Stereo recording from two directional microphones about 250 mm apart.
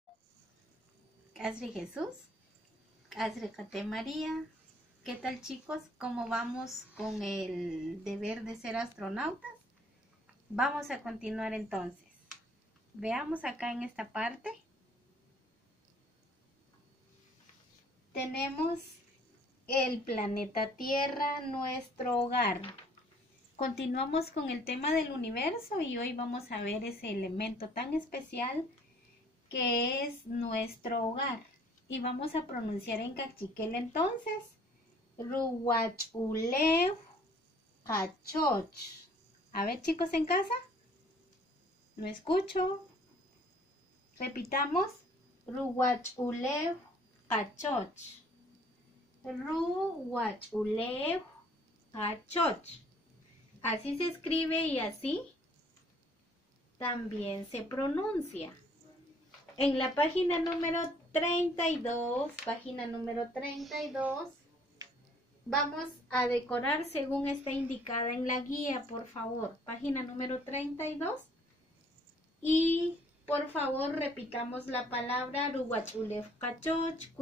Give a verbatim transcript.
Casri Jesús, Casri Jate María. ¿Qué tal, chicos? ¿Cómo vamos con el deber de ser astronautas? Vamos a continuar entonces. Veamos acá en esta parte. Tenemos el planeta Tierra, nuestro hogar. Continuamos con el tema del universo y hoy vamos a ver ese elemento tan especial que es nuestro hogar. Y vamos a pronunciar en cachiquel entonces. Ruhuachuleu Cachoch. A ver, chicos en casa. No escucho. Repitamos. Ruhuachuleu Cachoch. Ruhuachuleu Cachoch. Así se escribe y así también se pronuncia. En la página número treinta y dos, página número treinta y dos, vamos a decorar según está indicada en la guía, por favor. Página número treinta y dos. Y por favor repitamos la palabra Ruhuachuleu Cachoch.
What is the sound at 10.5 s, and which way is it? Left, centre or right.
A woman's voice, centre.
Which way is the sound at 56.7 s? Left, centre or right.
Left.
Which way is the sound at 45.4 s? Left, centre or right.
Centre.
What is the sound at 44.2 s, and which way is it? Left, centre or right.
Speech, left.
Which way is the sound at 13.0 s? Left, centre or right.
Centre.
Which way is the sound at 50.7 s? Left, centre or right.
Left.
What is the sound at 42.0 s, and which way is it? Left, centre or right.
Speech, left.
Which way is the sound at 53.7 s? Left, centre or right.
Left.